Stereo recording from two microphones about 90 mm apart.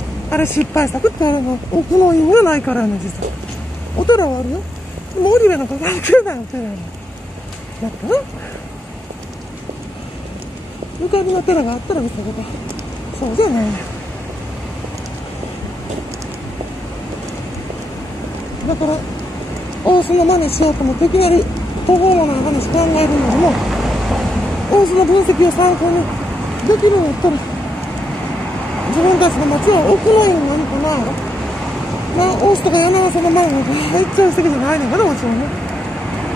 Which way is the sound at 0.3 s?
25° left (ahead or behind).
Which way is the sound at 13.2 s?
75° left (ahead or behind).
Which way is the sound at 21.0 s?
90° left.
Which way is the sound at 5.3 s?
25° left (ahead or behind).